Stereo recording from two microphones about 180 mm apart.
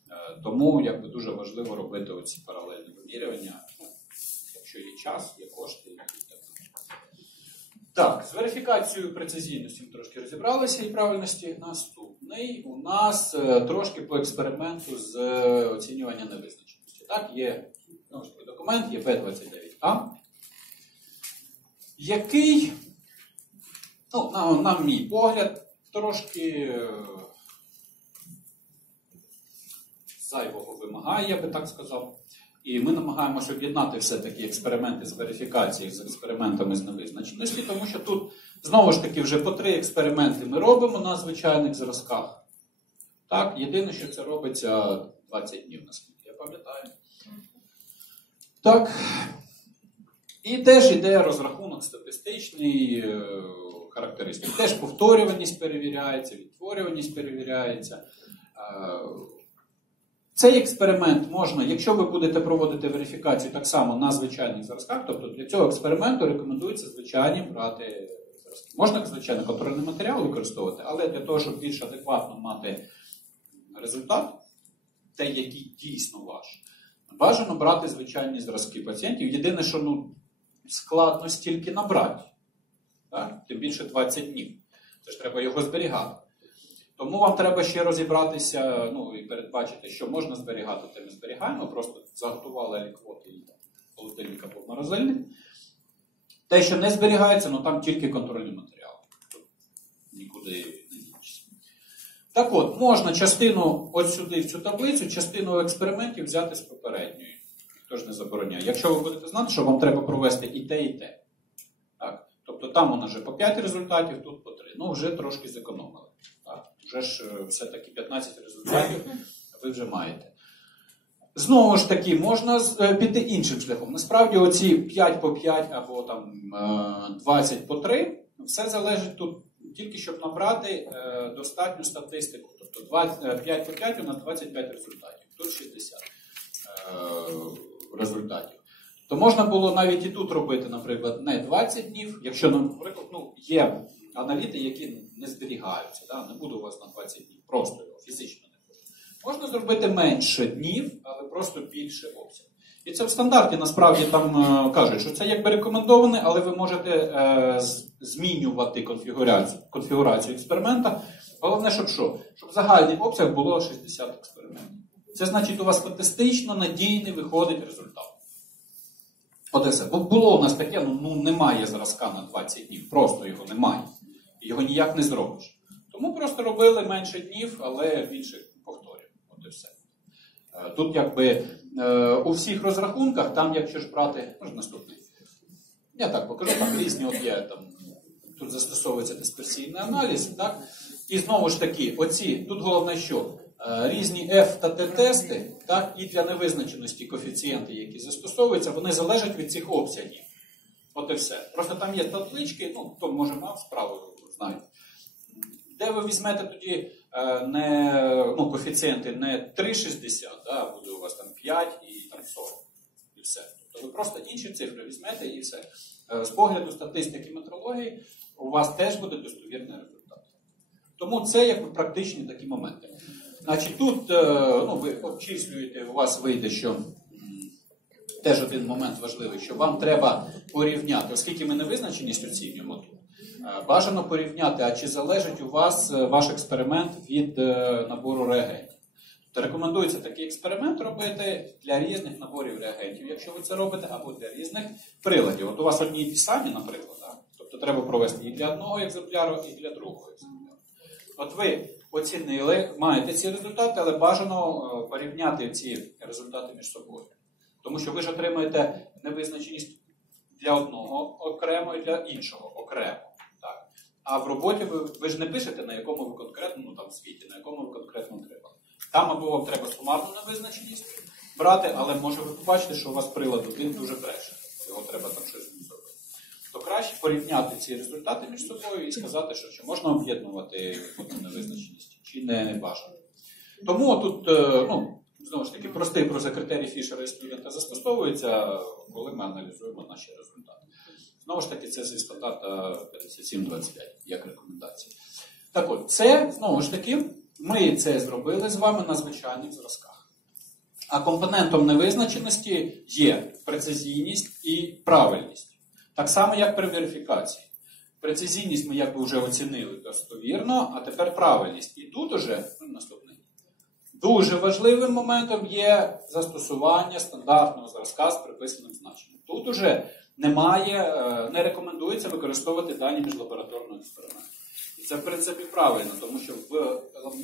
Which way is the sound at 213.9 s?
20° right (ahead or behind).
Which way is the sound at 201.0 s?
20° right (ahead or behind).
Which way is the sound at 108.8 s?
20° right (ahead or behind).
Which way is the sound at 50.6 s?
20° right (ahead or behind).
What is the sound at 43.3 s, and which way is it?
A man's voice, 20° right (ahead or behind).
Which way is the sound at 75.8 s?
20° right (ahead or behind).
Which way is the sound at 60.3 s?
20° right (ahead or behind).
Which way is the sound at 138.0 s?
20° right (ahead or behind).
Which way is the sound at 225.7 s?
20° right (ahead or behind).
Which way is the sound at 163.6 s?
20° right (ahead or behind).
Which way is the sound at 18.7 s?
20° right (ahead or behind).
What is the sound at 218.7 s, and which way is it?
Speech, 20° right (ahead or behind).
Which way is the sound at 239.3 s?
20° right (ahead or behind).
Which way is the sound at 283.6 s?
20° right (ahead or behind).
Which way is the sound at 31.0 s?
20° right (ahead or behind).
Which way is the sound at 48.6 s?
20° right (ahead or behind).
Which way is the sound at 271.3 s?
20° right (ahead or behind).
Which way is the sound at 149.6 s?
20° right (ahead or behind).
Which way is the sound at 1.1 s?
20° right (ahead or behind).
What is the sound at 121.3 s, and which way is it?
Speech, 20° right (ahead or behind).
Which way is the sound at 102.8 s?
20° right (ahead or behind).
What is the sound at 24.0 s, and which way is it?
Speech, 20° right (ahead or behind).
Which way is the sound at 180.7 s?
20° right (ahead or behind).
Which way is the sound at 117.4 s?
20° right (ahead or behind).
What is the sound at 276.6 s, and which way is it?
Speech, 20° right (ahead or behind).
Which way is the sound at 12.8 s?
20° right (ahead or behind).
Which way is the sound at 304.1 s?
20° right (ahead or behind).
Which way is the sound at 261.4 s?
20° right (ahead or behind).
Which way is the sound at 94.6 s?
20° right (ahead or behind).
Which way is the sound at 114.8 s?
20° right (ahead or behind).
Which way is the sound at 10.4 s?
20° right (ahead or behind).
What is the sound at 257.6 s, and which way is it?
Speech, 20° right (ahead or behind).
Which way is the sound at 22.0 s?
20° right (ahead or behind).